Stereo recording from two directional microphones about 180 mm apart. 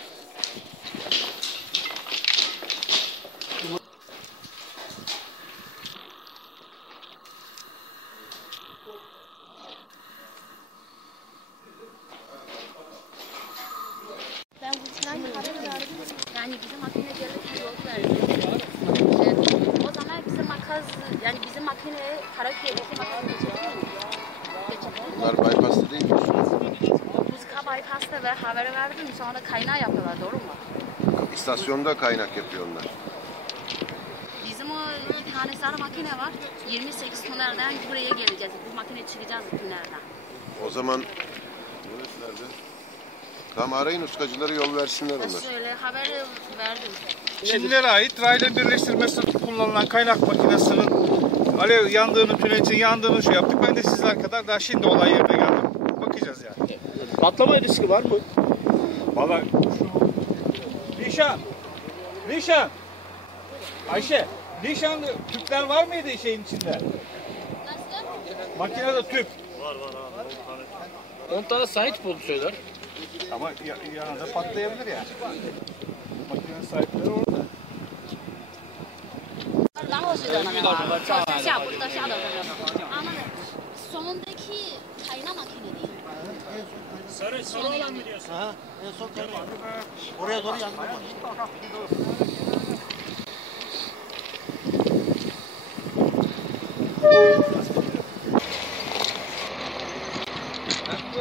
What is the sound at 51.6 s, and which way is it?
Speech, 5° left (ahead or behind).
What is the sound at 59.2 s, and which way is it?
Speech, 10° left (ahead or behind).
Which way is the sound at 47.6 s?
Centre (ahead or behind).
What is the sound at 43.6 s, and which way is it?
Speech, 15° left (ahead or behind).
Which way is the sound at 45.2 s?
15° right (ahead or behind).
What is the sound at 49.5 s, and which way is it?
Speech, centre (ahead or behind).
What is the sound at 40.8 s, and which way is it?
Speech, 15° left (ahead or behind).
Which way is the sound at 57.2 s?
45° left (ahead or behind).